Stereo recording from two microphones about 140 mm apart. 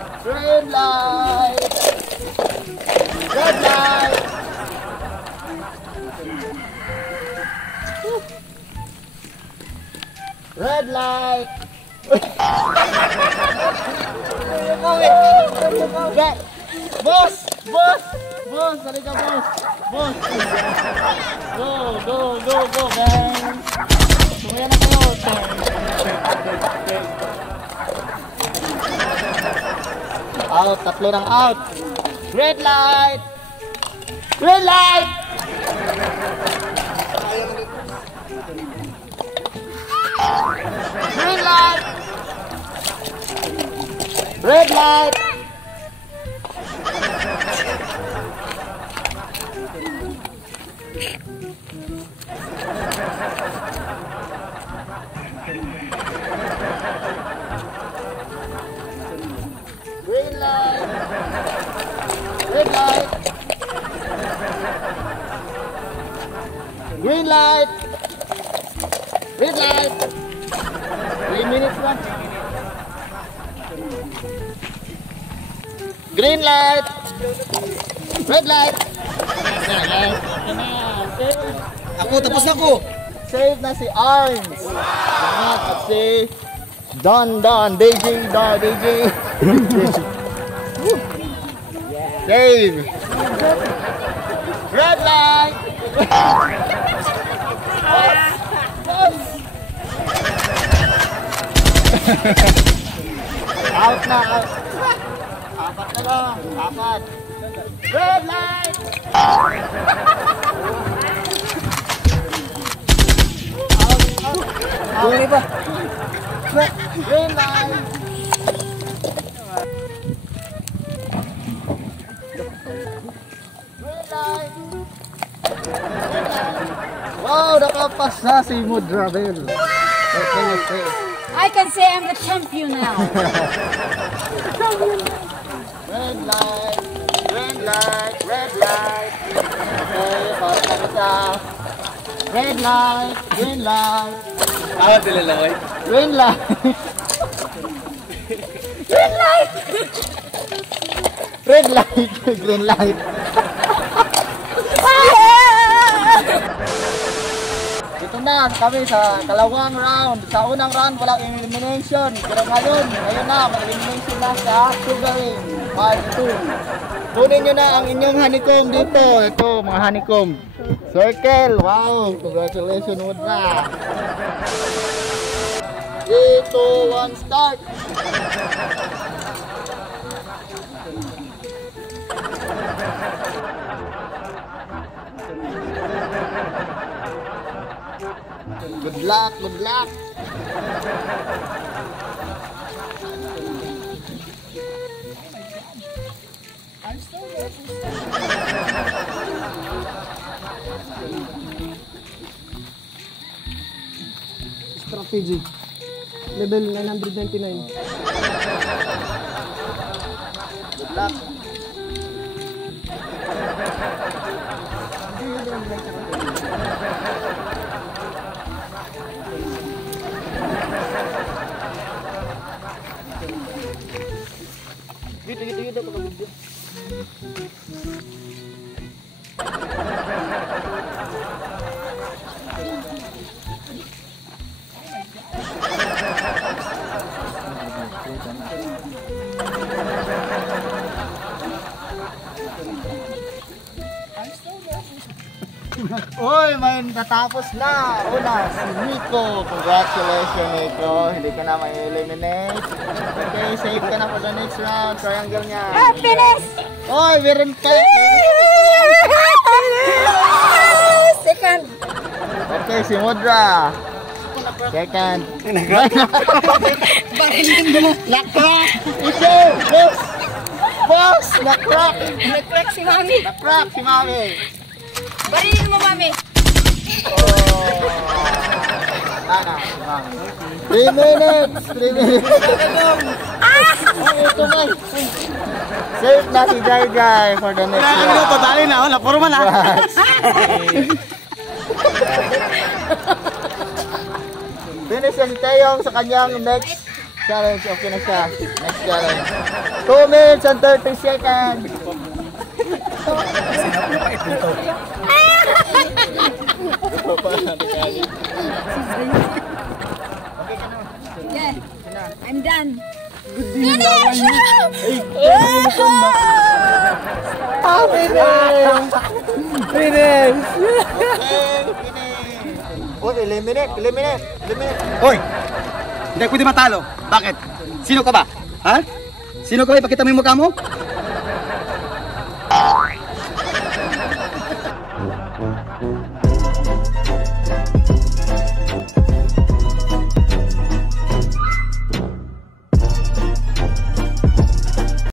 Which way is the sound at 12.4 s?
Centre (ahead or behind).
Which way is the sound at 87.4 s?
5° left (ahead or behind).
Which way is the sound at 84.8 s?
Centre (ahead or behind).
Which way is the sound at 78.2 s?
25° left (ahead or behind).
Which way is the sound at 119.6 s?
50° left (ahead or behind).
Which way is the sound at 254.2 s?
45° right (ahead or behind).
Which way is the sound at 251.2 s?
30° right (ahead or behind).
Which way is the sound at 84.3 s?
10° right (ahead or behind).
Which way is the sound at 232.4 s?
Centre (ahead or behind).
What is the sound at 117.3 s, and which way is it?
Speech, 55° left (ahead or behind).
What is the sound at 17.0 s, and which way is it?
Speech, 60° right (ahead or behind).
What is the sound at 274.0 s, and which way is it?
Speech, 55° right (ahead or behind).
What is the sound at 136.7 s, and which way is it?
Music, 50° right (ahead or behind).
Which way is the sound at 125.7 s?
Centre (ahead or behind).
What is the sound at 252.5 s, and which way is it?
Speech, centre (ahead or behind).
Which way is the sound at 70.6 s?
Centre (ahead or behind).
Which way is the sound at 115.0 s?
5° right (ahead or behind).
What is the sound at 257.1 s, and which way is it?
Speech, 90° right.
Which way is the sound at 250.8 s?
40° right (ahead or behind).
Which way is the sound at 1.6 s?
15° right (ahead or behind).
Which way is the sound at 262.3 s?
Centre (ahead or behind).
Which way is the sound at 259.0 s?
15° right (ahead or behind).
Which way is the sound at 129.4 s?
Centre (ahead or behind).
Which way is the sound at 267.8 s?
70° right (ahead or behind).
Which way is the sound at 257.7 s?
50° left (ahead or behind).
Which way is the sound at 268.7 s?
Centre (ahead or behind).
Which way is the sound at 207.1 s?
40° right (ahead or behind).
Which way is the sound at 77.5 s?
65° right (ahead or behind).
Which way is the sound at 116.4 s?
60° left (ahead or behind).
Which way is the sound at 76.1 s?
40° right (ahead or behind).